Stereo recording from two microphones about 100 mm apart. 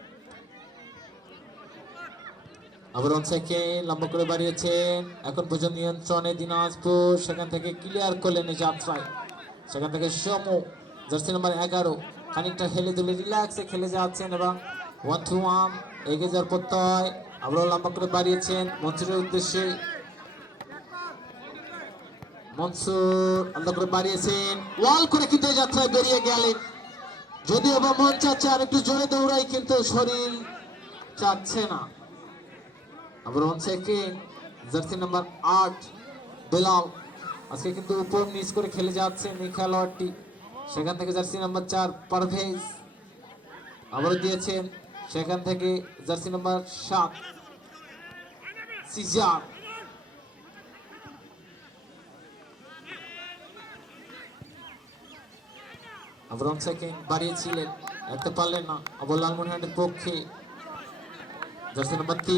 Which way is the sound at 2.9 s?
40° right (ahead or behind).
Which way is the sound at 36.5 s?
5° right (ahead or behind).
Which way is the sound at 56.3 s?
30° right (ahead or behind).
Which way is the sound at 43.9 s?
10° right (ahead or behind).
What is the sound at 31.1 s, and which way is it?
A man's voice, 45° left (ahead or behind).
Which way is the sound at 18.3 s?
50° right (ahead or behind).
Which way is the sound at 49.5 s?
20° right (ahead or behind).